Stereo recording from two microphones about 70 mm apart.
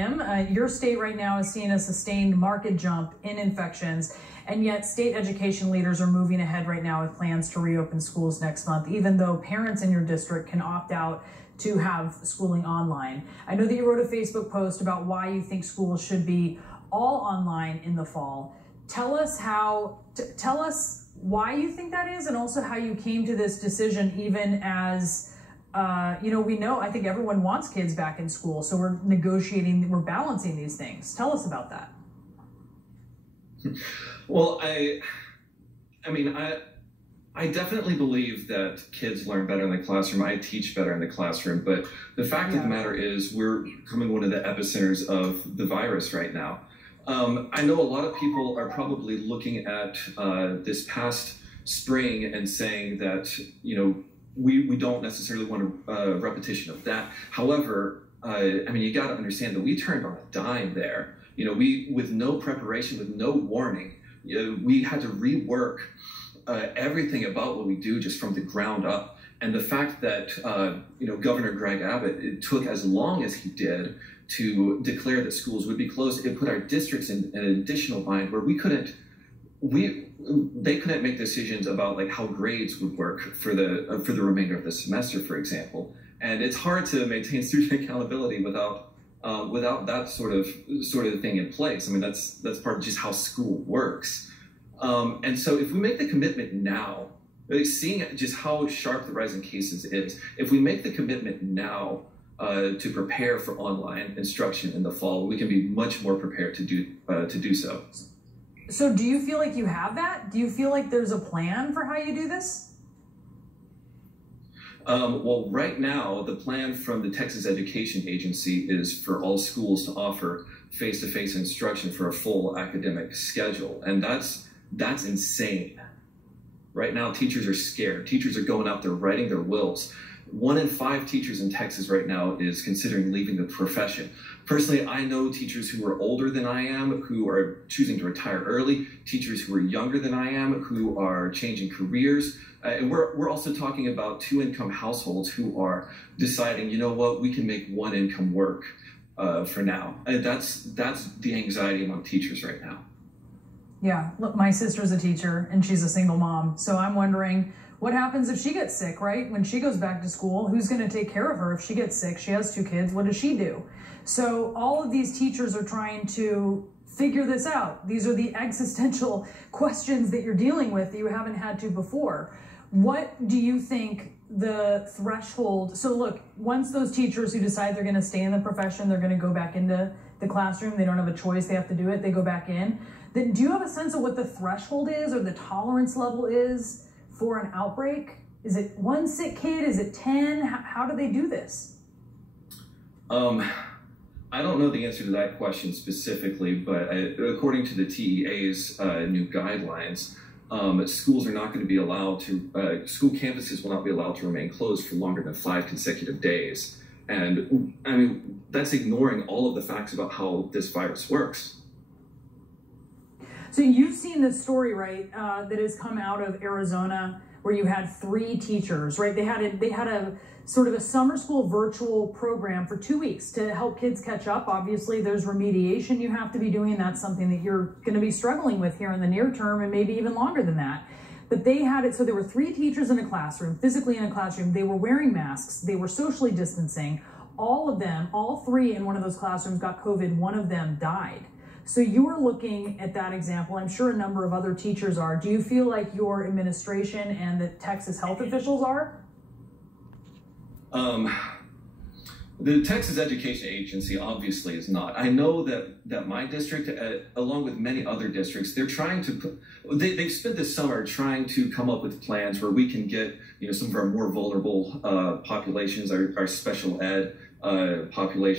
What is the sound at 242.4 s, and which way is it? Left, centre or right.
Speech, centre.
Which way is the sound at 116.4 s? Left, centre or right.
Centre.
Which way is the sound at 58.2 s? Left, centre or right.
Centre.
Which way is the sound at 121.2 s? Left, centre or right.
Centre.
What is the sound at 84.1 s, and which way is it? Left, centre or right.
Speech, centre.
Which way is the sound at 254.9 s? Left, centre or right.
Left.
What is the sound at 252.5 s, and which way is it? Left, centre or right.
A man's voice, centre.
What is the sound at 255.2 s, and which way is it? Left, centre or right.
A man's voice, centre.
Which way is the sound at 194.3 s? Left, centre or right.
Centre.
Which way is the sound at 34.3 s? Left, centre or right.
Centre.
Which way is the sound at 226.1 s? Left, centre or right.
Centre.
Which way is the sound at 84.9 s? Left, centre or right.
Centre.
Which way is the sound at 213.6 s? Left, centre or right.
Centre.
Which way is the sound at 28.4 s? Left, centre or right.
Centre.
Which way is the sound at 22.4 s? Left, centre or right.
Centre.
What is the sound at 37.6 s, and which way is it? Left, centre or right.
A man's voice, centre.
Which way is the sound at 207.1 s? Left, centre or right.
Left.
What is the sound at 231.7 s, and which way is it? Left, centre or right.
Speech, centre.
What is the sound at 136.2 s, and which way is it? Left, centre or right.
Speech, centre.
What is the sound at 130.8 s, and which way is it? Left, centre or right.
Speech, centre.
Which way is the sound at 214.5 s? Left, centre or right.
Centre.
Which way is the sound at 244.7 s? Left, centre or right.
Centre.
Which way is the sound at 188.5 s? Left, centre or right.
Centre.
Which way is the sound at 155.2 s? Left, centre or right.
Centre.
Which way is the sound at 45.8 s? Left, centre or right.
Centre.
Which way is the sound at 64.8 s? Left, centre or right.
Centre.